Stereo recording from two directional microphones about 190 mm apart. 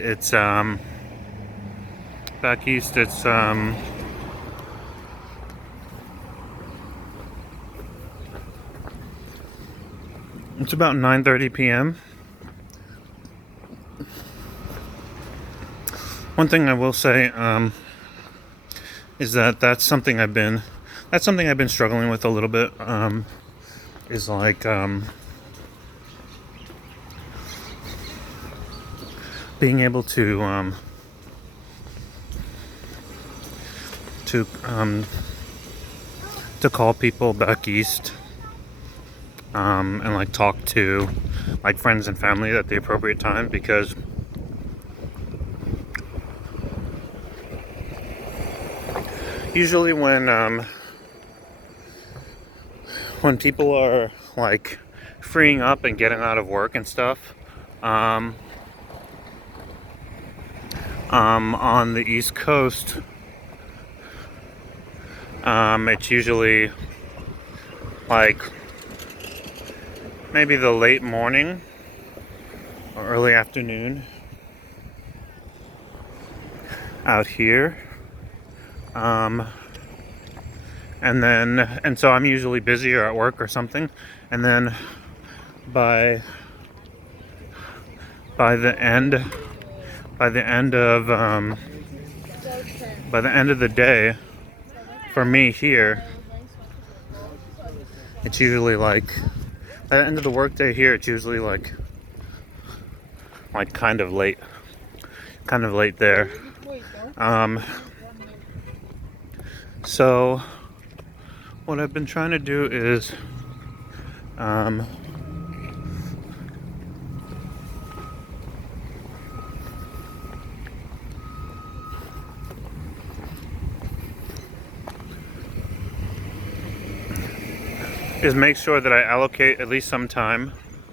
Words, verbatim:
It's um back east. It's um it's about nine thirty p m One thing I will say um is that that's something I've been that's something I've been struggling with a little bit. Um, is like um, being able to um, to um, to call people back east um, and like talk to like friends and family at the appropriate time, because usually when um, when people are like freeing up and getting out of work and stuff um, um, on the East Coast, um, it's usually like maybe the late morning or early afternoon out here. Um, and then, and so I'm usually busy or at work or something, and then by, by the end, by the end of, um, by the end of the day, for me here, it's usually like, by the end of the workday here, it's usually like, like kind of late, kind of late there. Um, So, what I've been trying to do is, um, is make sure that I allocate at least some time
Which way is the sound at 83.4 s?
15° left (ahead or behind).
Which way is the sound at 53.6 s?
35° left (ahead or behind).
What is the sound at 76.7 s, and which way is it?
Speech, 15° left (ahead or behind).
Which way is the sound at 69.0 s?
40° left (ahead or behind).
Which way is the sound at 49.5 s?
20° left (ahead or behind).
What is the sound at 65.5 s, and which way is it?
A man's voice, 10° left (ahead or behind).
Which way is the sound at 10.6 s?
15° left (ahead or behind).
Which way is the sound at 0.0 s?
15° left (ahead or behind).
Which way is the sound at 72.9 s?
20° left (ahead or behind).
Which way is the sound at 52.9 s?
25° left (ahead or behind).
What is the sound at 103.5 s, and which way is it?
Speech, centre (ahead or behind).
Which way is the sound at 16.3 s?
5° left (ahead or behind).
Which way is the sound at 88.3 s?
10° left (ahead or behind).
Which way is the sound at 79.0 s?
15° left (ahead or behind).